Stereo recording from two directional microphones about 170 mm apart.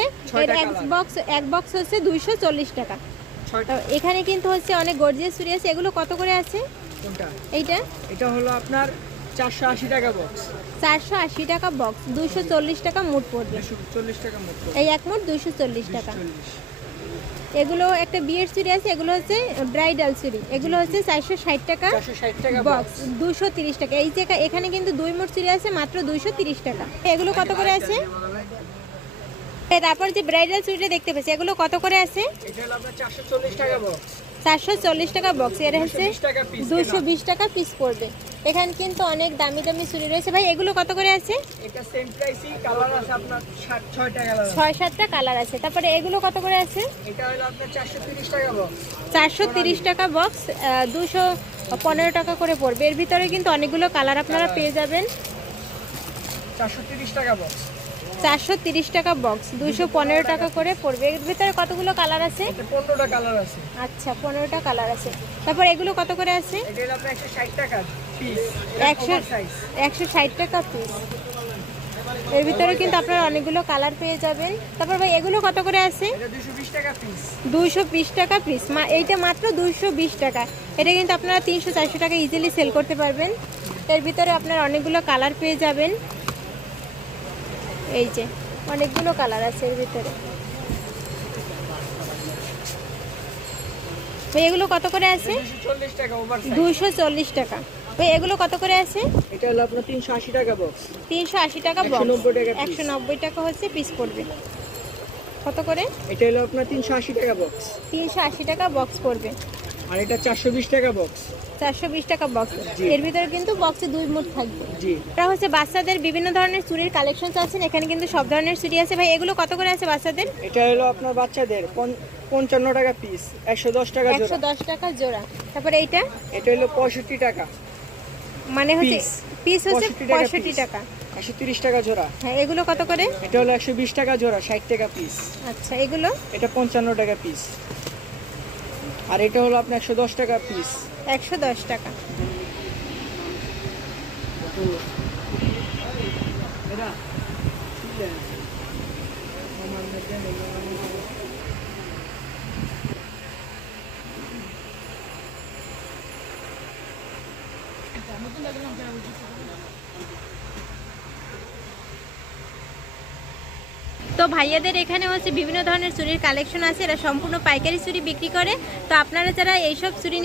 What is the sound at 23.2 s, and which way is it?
Speech, 15° right (ahead or behind).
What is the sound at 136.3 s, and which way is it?
Speech, 55° right (ahead or behind).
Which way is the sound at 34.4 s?
5° right (ahead or behind).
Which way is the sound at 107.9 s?
15° right (ahead or behind).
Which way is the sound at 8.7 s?
80° right.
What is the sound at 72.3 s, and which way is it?
Speech, 15° right (ahead or behind).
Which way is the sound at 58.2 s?
5° right (ahead or behind).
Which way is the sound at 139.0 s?
50° right (ahead or behind).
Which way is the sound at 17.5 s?
15° right (ahead or behind).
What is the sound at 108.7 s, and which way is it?
Speech, 5° left (ahead or behind).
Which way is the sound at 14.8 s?
15° right (ahead or behind).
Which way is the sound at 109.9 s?
45° left (ahead or behind).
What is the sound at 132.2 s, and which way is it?
Speech, 15° right (ahead or behind).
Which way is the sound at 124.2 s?
25° right (ahead or behind).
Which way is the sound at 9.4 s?
90° right.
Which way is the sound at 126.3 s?
50° right (ahead or behind).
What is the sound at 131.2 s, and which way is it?
Speech, 55° right (ahead or behind).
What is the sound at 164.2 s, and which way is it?
Speech, 5° right (ahead or behind).